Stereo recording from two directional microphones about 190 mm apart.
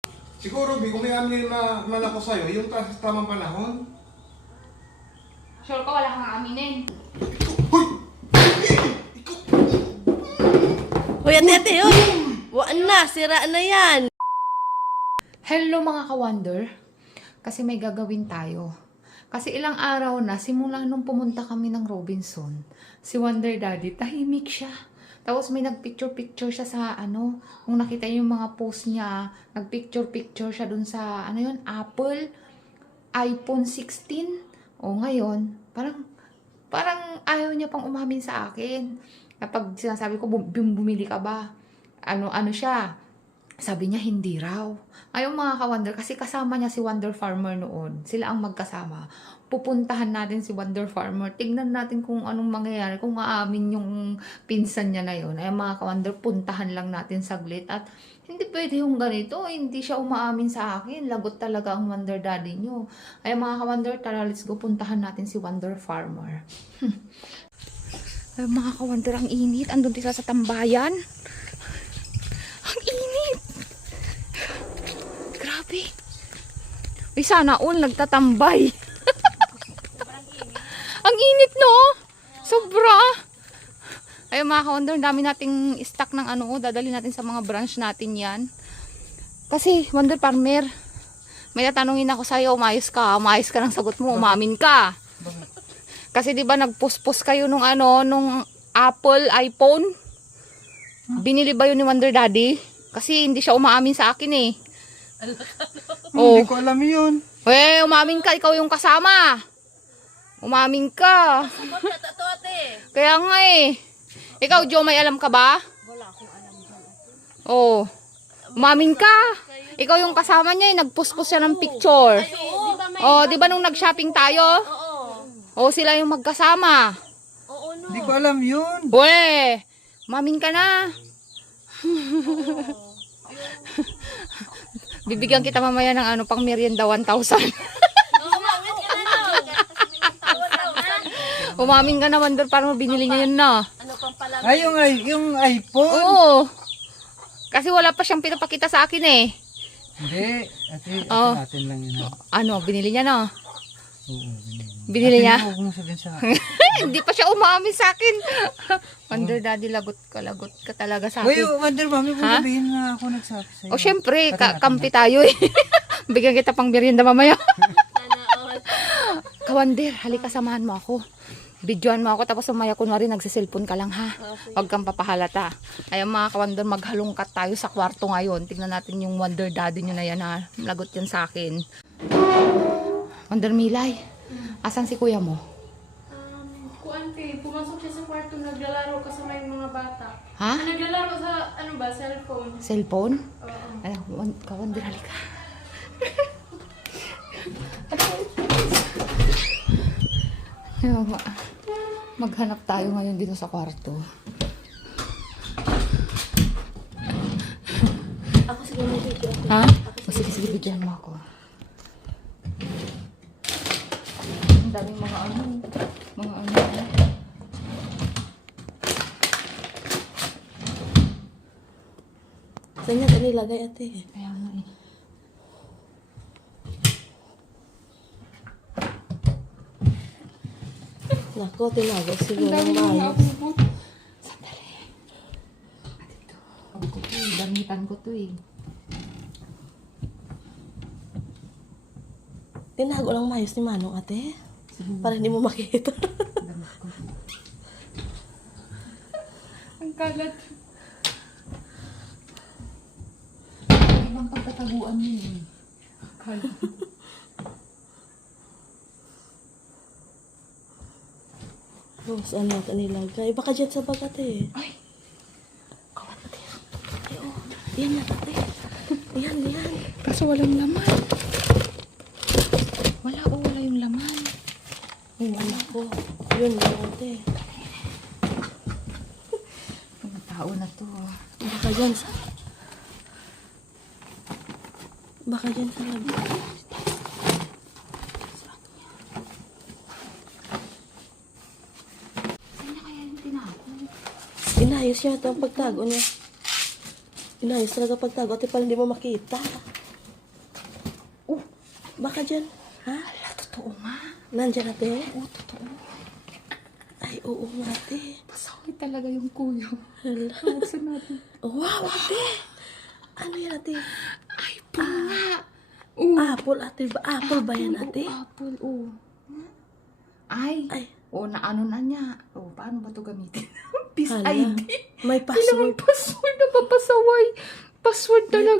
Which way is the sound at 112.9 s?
5° left (ahead or behind).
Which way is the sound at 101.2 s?
5° left (ahead or behind).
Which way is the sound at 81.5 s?
10° left (ahead or behind).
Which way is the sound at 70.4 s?
Centre (ahead or behind).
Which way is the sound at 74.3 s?
5° right (ahead or behind).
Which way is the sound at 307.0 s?
10° left (ahead or behind).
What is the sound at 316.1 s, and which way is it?
A woman's voice, 10° left (ahead or behind).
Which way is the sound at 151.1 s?
10° left (ahead or behind).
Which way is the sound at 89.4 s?
15° left (ahead or behind).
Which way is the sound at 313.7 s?
55° left (ahead or behind).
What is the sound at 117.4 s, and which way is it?
A woman's voice, 5° left (ahead or behind).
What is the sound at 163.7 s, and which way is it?
A woman's voice, 5° left (ahead or behind).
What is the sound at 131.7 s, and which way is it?
Hoot, 5° left (ahead or behind).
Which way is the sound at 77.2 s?
5° right (ahead or behind).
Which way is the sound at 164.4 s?
Centre (ahead or behind).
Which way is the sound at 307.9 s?
15° left (ahead or behind).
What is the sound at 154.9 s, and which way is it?
A woman's voice, centre (ahead or behind).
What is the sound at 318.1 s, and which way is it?
Speech, 25° left (ahead or behind).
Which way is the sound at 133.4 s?
5° left (ahead or behind).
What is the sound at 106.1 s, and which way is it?
Speech, 5° left (ahead or behind).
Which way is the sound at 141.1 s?
Centre (ahead or behind).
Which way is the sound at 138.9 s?
Centre (ahead or behind).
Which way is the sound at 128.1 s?
15° left (ahead or behind).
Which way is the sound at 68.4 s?
Centre (ahead or behind).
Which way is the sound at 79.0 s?
Centre (ahead or behind).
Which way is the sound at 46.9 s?
5° right (ahead or behind).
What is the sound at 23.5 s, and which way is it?
A woman's voice, 10° right (ahead or behind).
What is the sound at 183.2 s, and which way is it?
Speech, 5° right (ahead or behind).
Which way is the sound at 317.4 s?
10° left (ahead or behind).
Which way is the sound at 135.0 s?
5° left (ahead or behind).